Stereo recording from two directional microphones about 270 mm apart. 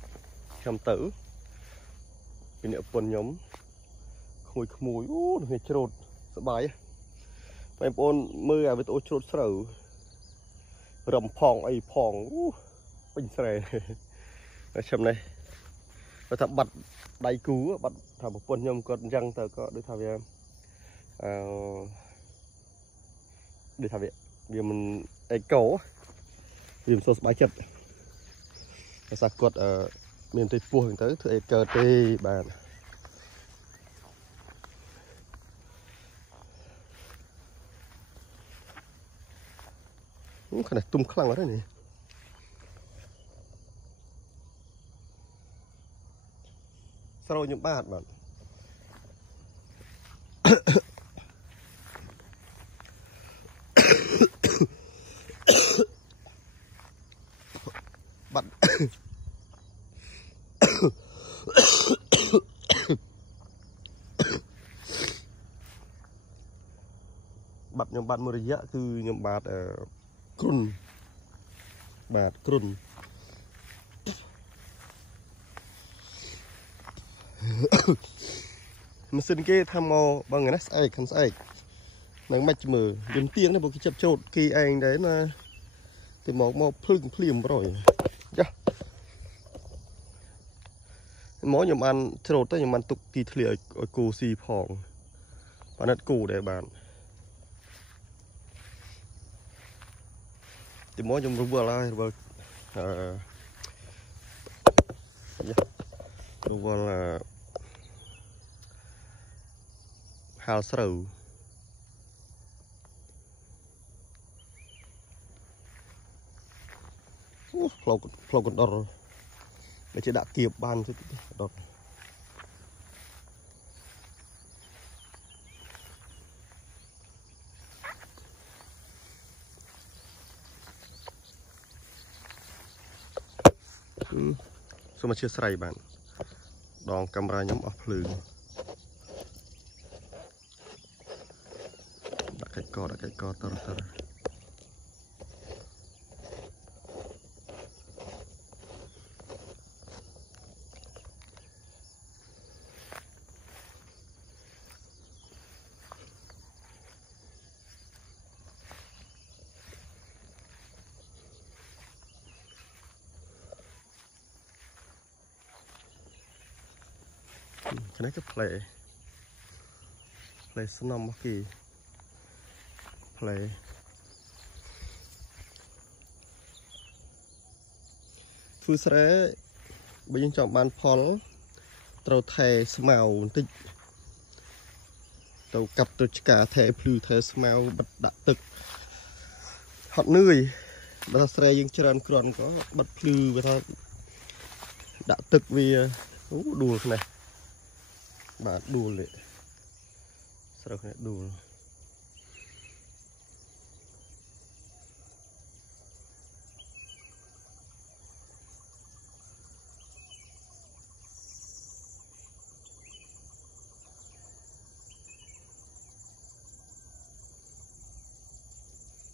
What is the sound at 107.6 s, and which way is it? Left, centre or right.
Insect, centre.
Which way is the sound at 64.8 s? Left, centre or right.
Centre.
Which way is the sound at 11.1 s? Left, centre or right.
Centre.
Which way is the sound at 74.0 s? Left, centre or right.
Left.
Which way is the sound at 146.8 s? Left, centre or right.
Centre.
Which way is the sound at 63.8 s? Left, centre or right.
Centre.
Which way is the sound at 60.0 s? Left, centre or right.
Centre.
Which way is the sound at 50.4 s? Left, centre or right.
Centre.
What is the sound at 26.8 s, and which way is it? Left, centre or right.
Speech, right.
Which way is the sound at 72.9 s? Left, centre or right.
Centre.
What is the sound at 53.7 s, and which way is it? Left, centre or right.
Cough, left.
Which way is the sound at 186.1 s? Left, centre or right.
Left.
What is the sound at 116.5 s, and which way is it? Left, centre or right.
Walk, centre.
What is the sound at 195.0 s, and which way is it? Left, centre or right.
Speech, left.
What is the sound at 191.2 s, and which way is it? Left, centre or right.
Speech, left.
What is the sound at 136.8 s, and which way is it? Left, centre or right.
Speech, centre.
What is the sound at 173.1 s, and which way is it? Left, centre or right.
Speech, centre.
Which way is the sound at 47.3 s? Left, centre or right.
Centre.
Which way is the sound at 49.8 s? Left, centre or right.
Centre.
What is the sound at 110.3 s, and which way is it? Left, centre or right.
Speech, centre.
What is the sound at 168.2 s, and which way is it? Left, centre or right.
Speech, centre.